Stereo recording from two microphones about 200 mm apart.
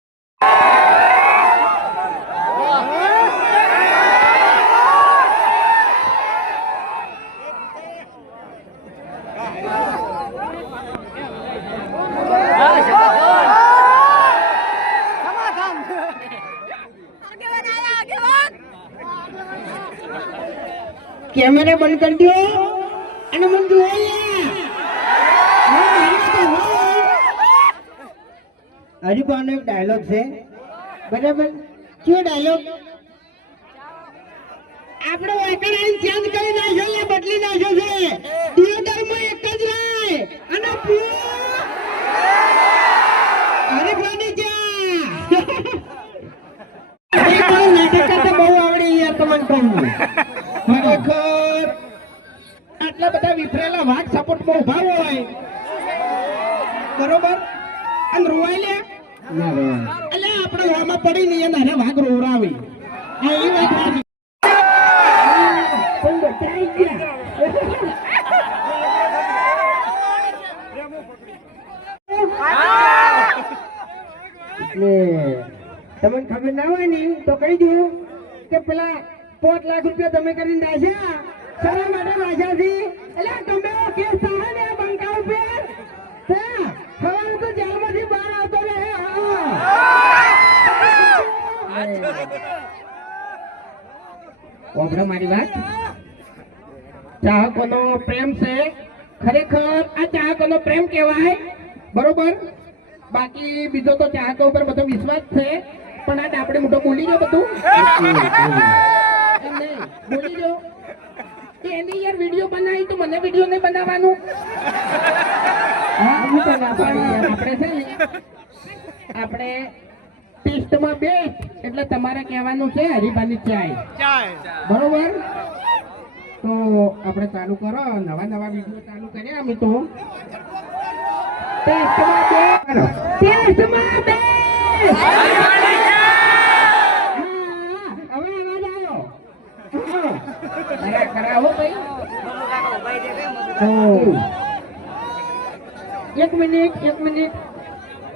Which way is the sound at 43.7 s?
45° right (ahead or behind).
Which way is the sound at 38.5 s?
45° right (ahead or behind).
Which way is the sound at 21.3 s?
50° right (ahead or behind).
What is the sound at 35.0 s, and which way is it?
A man's voice, 45° right (ahead or behind).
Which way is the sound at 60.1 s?
50° right (ahead or behind).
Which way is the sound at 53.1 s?
45° right (ahead or behind).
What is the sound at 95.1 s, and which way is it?
Speech, 50° right (ahead or behind).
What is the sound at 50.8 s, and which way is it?
Music, 50° right (ahead or behind).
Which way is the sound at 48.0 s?
55° right (ahead or behind).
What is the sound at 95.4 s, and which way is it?
Speech, 35° right (ahead or behind).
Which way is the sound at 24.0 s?
45° right (ahead or behind).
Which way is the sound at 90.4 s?
45° right (ahead or behind).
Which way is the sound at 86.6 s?
45° right (ahead or behind).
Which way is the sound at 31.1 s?
30° right (ahead or behind).